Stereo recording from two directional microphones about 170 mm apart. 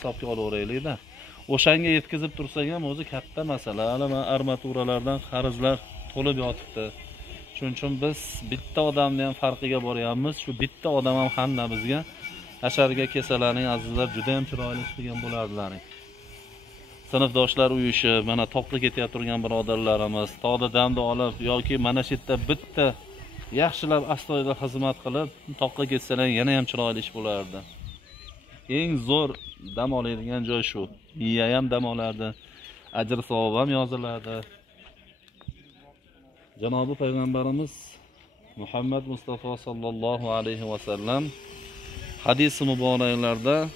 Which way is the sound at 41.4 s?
50° left (ahead or behind).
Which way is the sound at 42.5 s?
20° right (ahead or behind).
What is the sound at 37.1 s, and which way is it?
A man's voice, 45° left (ahead or behind).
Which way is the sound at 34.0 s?
10° left (ahead or behind).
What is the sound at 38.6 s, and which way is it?
A man's voice, 35° left (ahead or behind).